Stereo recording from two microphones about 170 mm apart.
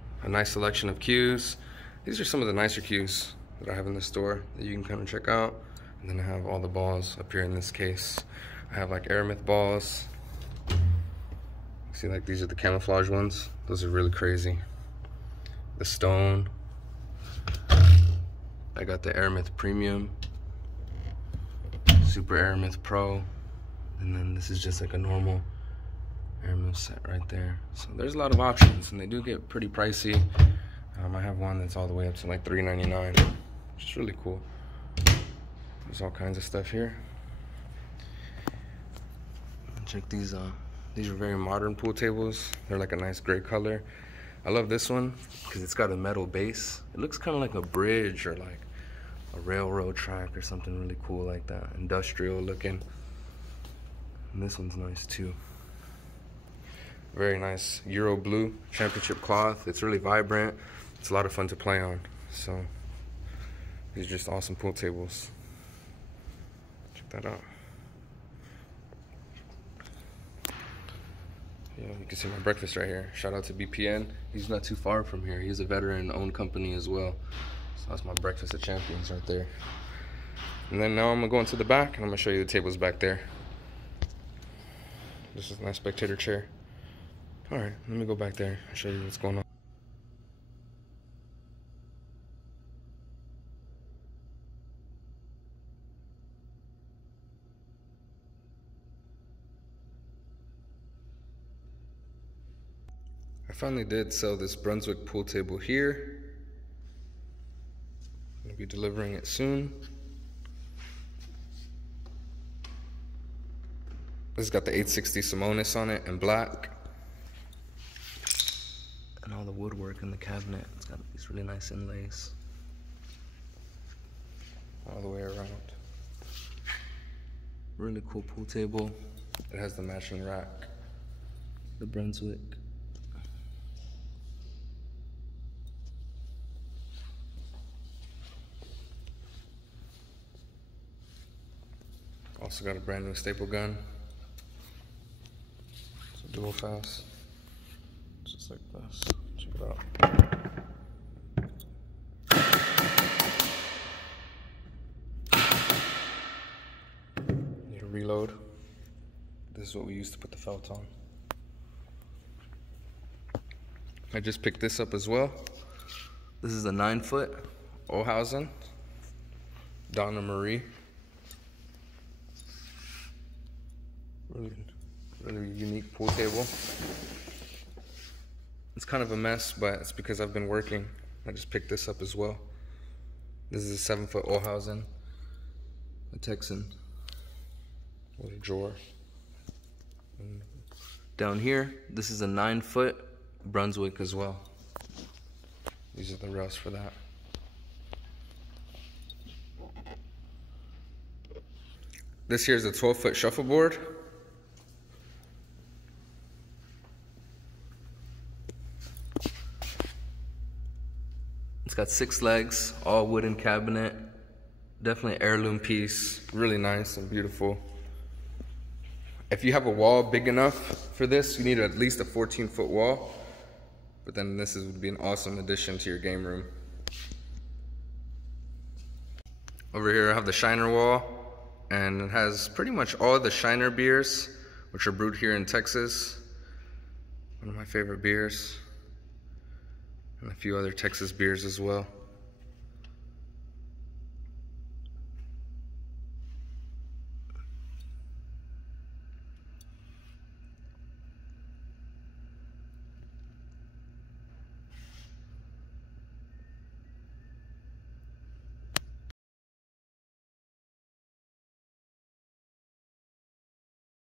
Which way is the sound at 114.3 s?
Centre (ahead or behind).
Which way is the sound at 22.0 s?
10° right (ahead or behind).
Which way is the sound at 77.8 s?
5° right (ahead or behind).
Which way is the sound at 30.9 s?
Centre (ahead or behind).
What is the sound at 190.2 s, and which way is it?
Speech, centre (ahead or behind).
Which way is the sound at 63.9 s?
10° right (ahead or behind).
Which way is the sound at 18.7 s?
Centre (ahead or behind).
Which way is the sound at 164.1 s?
Centre (ahead or behind).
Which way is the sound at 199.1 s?
10° left (ahead or behind).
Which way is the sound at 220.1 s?
5° right (ahead or behind).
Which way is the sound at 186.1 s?
5° right (ahead or behind).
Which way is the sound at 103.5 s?
Centre (ahead or behind).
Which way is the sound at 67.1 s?
Centre (ahead or behind).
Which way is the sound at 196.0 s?
Centre (ahead or behind).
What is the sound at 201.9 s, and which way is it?
A man's voice, centre (ahead or behind).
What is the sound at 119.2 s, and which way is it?
Speech, centre (ahead or behind).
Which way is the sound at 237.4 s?
Centre (ahead or behind).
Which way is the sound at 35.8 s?
10° right (ahead or behind).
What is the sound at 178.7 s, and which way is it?
Speech, 5° left (ahead or behind).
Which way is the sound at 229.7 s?
Centre (ahead or behind).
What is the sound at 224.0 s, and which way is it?
A man's voice, 10° right (ahead or behind).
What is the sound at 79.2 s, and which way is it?
Speech, 25° right (ahead or behind).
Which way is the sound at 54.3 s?
10° left (ahead or behind).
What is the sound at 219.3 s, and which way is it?
A man's voice, centre (ahead or behind).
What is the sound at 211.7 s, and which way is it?
A man's voice, 5° right (ahead or behind).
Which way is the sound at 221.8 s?
15° right (ahead or behind).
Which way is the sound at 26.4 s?
5° left (ahead or behind).